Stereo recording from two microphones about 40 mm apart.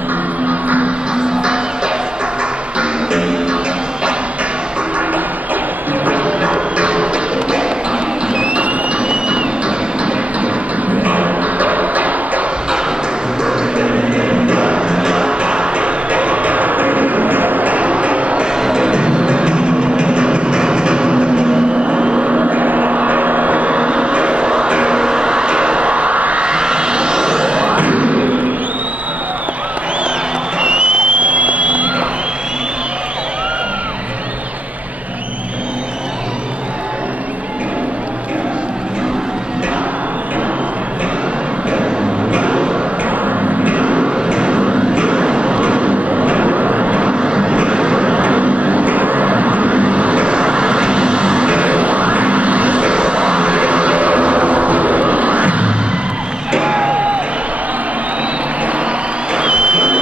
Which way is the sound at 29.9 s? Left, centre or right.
Right.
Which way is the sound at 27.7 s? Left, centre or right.
Right.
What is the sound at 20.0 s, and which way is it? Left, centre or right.
Vehicle, right.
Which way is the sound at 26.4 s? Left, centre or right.
Right.